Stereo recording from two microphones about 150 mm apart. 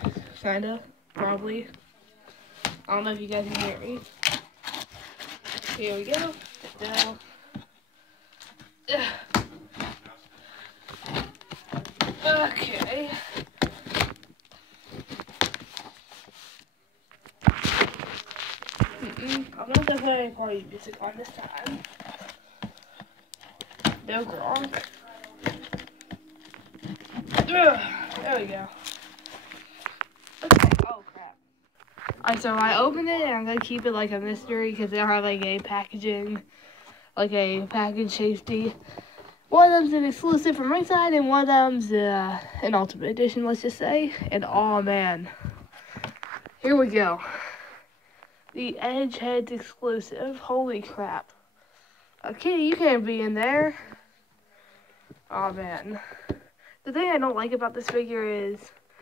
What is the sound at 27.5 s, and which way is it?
Speech, 50° right (ahead or behind).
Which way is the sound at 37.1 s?
20° left (ahead or behind).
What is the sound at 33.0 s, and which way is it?
Speech, 25° left (ahead or behind).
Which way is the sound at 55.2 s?
15° left (ahead or behind).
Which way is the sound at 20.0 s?
55° right (ahead or behind).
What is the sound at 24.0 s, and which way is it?
Speech, 45° right (ahead or behind).